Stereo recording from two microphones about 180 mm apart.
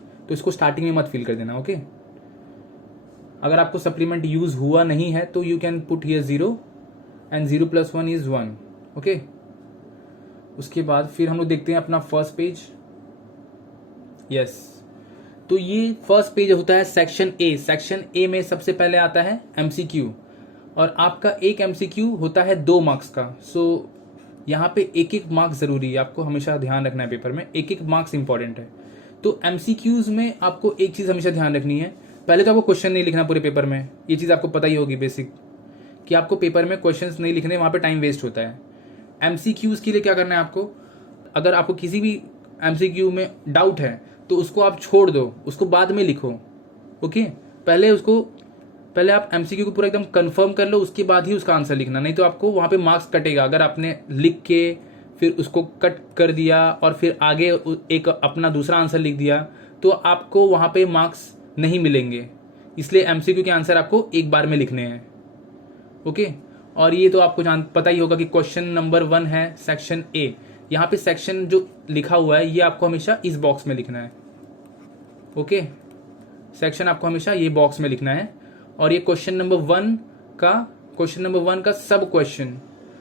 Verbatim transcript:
तो इसको स्टार्टिंग में मत फिल कर देना। ओके, अगर आपको सप्लीमेंट यूज हुआ नहीं है तो you can put here zero and zero plus one is one. Okay, उसके बाद फिर हम लोग देखते हैं अपना फर्स्ट पेज। Yes yes. तो ये फर्स्ट पेज होता है सेक्शन ए। सेक्शन ए में सबसे पहले आता है एमसीक्यू, और आपका एक एमसीक्यू होता है दो मार्क्स का। सो यहाँ पे एक एक मार्क्स जरूरी है, आपको हमेशा ध्यान रखना है पेपर में, एक एक मार्क्स इंपॉर्टेंट है। तो एमसीक्यूज में आपको एक चीज हमेशा ध्यान रखनी है, पहले तो आपको क्वेश्चन नहीं लिखना पूरे पेपर में, ये चीज आपको पता ही होगी बेसिक, कि आपको पेपर में क्वेश्चंस नहीं लिखने, वहां पे टाइम वेस्ट होता है। एमसीक्यूज के लिए क्या करना है आपको, अगर आपको किसी भी एमसीक्यू में डाउट है तो उसको आप छोड़ दो, उसको बाद में लिखो। ओके, पहले उसको पहले आप एमसीक्यू को पूरा एकदम कंफर्म कर लो, उसके बाद ही उसका आंसर लिखना, नहीं तो आपको वहाँ पे मार्क्स कटेगा। अगर आपने लिख के फिर उसको कट कर दिया और फिर आगे एक अपना दूसरा आंसर लिख दिया तो आपको वहाँ पे मार्क्स नहीं मिलेंगे। इसलिए एमसीक्यू के आंसर आपको एक बार में लिखने हैं। ओके, और ये तो आपको जान पता ही होगा कि क्वेश्चन नंबर वन है सेक्शन ए। यहाँ पे सेक्शन जो लिखा हुआ है ये आपको हमेशा इस बॉक्स में लिखना है। ओके, सेक्शन आपको हमेशा ये बॉक्स में लिखना है। और ये क्वेश्चन नंबर वन का क्वेश्चन नंबर वन का सब क्वेश्चन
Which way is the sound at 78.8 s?
40° left (ahead or behind).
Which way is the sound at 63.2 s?
40° left (ahead or behind).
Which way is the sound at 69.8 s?
40° left (ahead or behind).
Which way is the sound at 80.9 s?
40° left (ahead or behind).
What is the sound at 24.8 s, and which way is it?
Speech, 40° left (ahead or behind).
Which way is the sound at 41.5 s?
40° left (ahead or behind).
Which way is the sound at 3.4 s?
40° left (ahead or behind).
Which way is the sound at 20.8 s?
45° left (ahead or behind).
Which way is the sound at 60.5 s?
60° left (ahead or behind).